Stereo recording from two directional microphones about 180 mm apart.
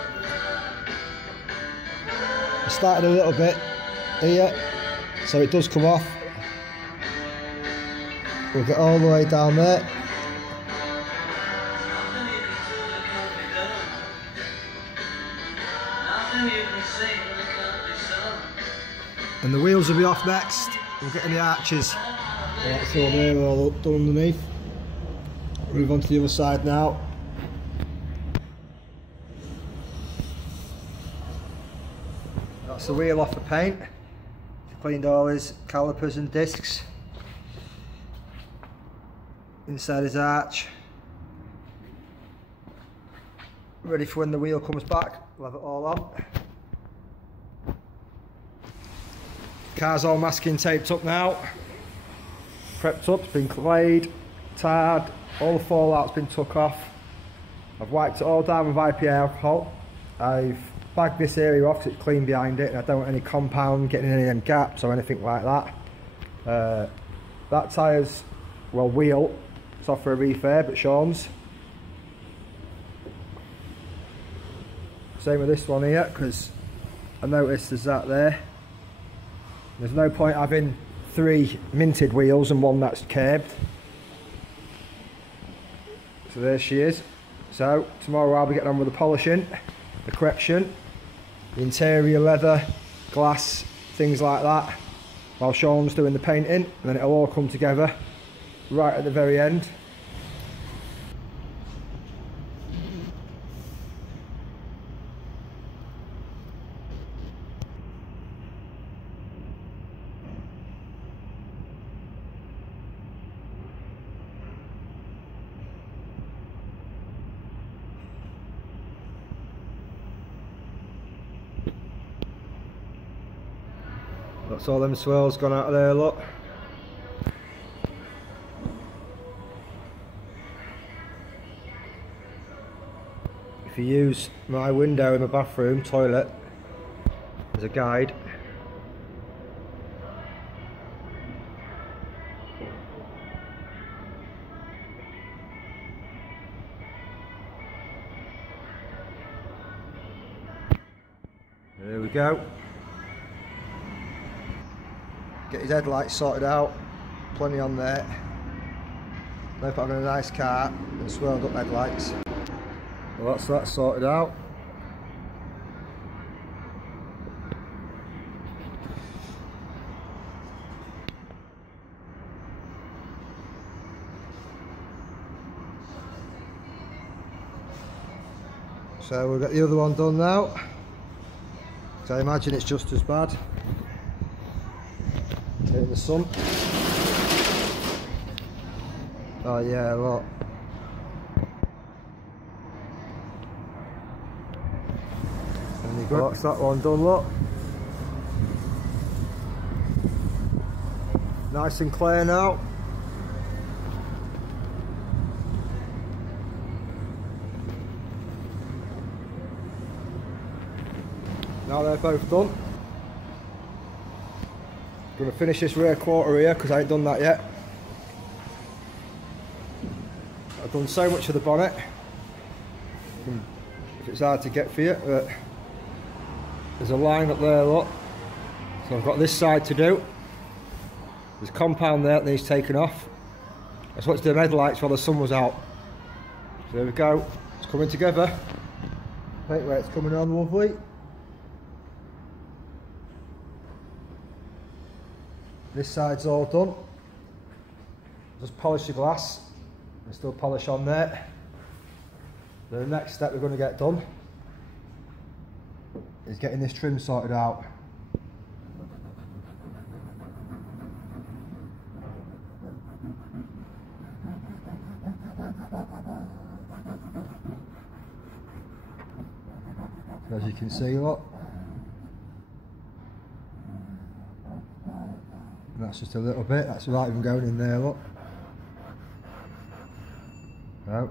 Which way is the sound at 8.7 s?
5° left (ahead or behind).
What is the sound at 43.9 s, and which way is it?
A man's voice, centre (ahead or behind).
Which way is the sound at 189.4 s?
10° right (ahead or behind).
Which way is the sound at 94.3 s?
15° right (ahead or behind).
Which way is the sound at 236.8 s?
Centre (ahead or behind).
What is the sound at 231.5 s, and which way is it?
Speech, centre (ahead or behind).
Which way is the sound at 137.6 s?
Centre (ahead or behind).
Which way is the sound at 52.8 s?
10° right (ahead or behind).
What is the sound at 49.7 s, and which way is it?
Speech, 5° right (ahead or behind).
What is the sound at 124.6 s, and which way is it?
A man's voice, 5° right (ahead or behind).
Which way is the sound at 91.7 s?
20° right (ahead or behind).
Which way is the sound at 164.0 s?
10° right (ahead or behind).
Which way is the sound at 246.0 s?
15° left (ahead or behind).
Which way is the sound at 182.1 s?
Centre (ahead or behind).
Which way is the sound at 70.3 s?
10° right (ahead or behind).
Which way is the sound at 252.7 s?
10° left (ahead or behind).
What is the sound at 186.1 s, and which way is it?
Speech, 15° right (ahead or behind).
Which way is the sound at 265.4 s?
5° right (ahead or behind).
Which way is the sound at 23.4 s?
Centre (ahead or behind).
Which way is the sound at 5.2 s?
Centre (ahead or behind).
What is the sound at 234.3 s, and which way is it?
A man's voice, centre (ahead or behind).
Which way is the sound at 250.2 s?
15° left (ahead or behind).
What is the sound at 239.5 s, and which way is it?
A man's voice, 15° left (ahead or behind).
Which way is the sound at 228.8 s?
Centre (ahead or behind).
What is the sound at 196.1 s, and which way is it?
Speech, 10° right (ahead or behind).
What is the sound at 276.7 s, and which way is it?
Speech, 30° left (ahead or behind).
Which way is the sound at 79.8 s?
10° right (ahead or behind).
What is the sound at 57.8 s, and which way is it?
Speech, 10° right (ahead or behind).